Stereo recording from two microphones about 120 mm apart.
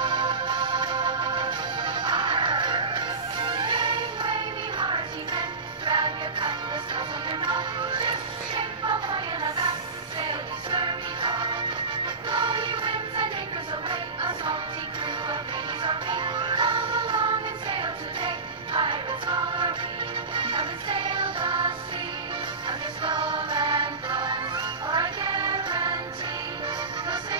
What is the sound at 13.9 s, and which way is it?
Music, 40° right (ahead or behind).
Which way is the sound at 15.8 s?
40° right (ahead or behind).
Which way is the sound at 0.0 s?
40° right (ahead or behind).